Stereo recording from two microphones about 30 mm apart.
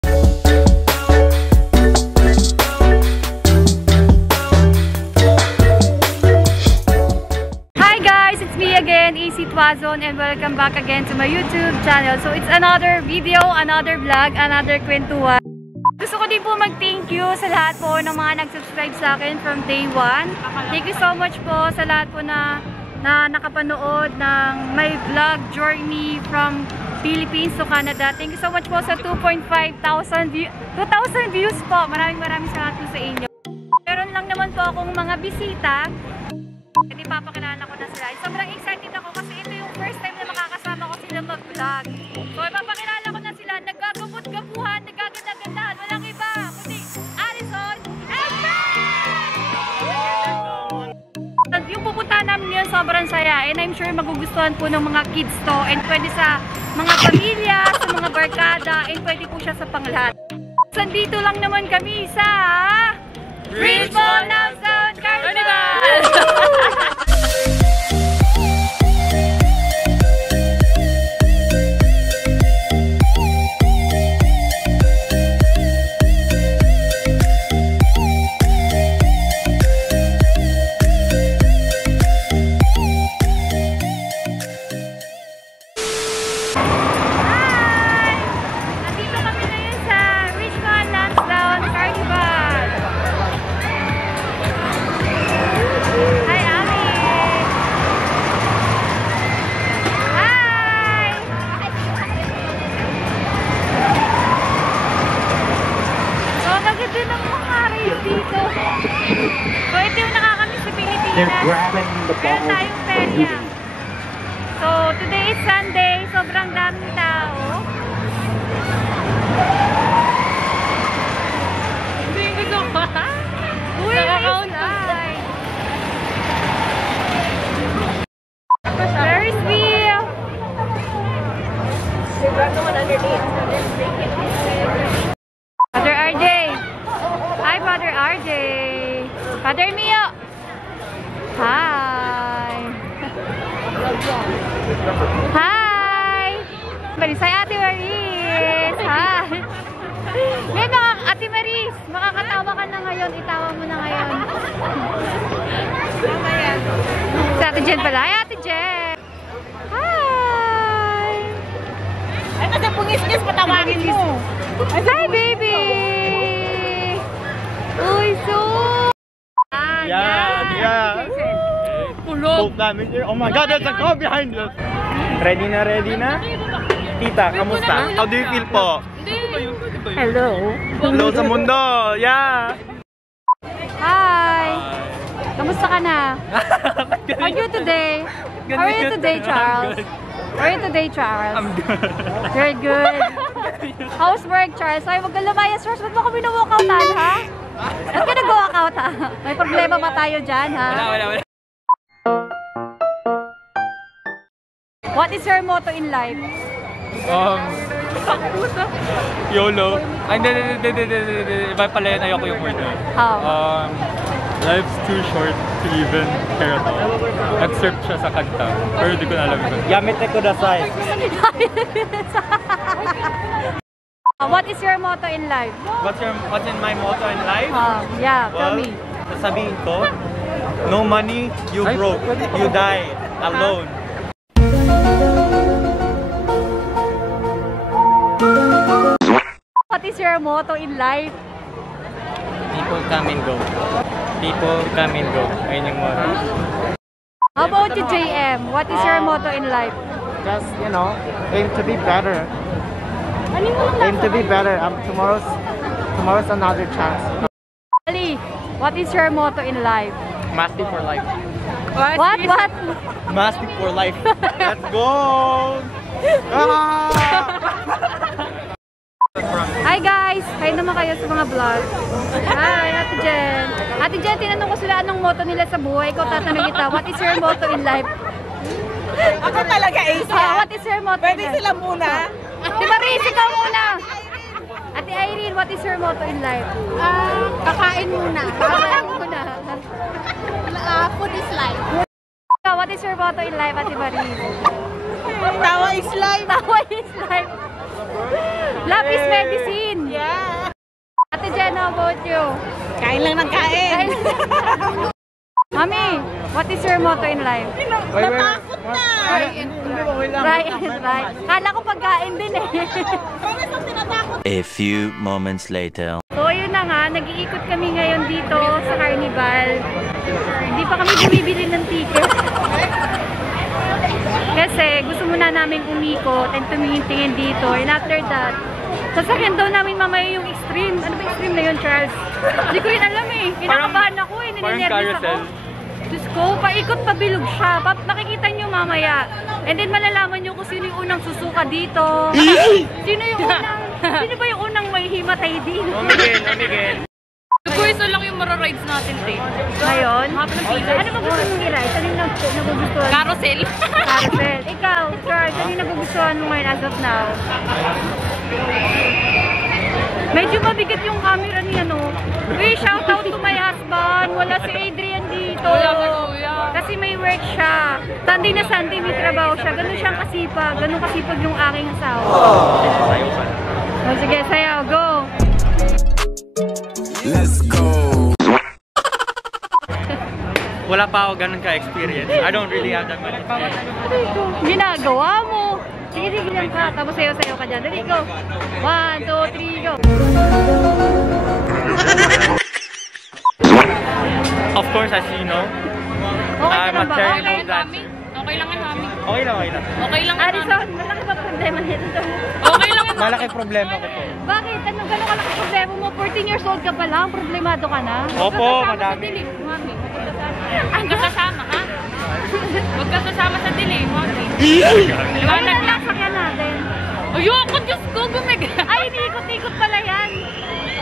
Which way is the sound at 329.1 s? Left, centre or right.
Centre.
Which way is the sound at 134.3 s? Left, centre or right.
Right.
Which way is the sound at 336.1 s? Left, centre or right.
Right.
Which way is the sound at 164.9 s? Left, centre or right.
Left.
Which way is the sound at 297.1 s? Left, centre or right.
Centre.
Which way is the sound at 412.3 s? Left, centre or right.
Right.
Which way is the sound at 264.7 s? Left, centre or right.
Centre.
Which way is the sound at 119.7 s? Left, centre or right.
Left.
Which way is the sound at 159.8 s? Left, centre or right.
Left.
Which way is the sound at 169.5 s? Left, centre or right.
Right.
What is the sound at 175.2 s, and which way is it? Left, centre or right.
Speech, centre.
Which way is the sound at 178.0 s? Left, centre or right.
Left.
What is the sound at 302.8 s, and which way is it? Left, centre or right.
Speech, centre.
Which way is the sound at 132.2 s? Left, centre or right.
Left.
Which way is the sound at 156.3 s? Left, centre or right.
Centre.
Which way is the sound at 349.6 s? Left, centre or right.
Left.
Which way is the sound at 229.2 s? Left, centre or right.
Centre.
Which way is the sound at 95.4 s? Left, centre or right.
Left.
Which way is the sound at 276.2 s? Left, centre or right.
Right.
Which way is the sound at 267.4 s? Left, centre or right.
Right.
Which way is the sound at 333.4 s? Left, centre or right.
Centre.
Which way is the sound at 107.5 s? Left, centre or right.
Centre.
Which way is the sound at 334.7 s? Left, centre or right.
Left.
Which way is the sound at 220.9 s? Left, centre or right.
Centre.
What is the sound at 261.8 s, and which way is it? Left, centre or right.
Speech, right.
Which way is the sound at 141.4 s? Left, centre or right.
Left.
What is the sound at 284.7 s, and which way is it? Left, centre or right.
Speech, centre.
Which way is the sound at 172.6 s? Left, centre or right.
Right.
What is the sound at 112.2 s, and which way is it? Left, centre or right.
Music, centre.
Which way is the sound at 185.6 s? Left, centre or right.
Centre.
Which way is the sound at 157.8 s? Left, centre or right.
Left.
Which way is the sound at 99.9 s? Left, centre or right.
Left.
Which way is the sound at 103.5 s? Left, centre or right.
Left.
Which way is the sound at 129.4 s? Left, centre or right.
Right.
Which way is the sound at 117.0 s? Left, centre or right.
Centre.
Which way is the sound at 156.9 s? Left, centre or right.
Centre.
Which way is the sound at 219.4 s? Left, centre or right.
Centre.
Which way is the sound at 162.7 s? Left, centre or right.
Centre.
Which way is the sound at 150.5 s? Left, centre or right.
Left.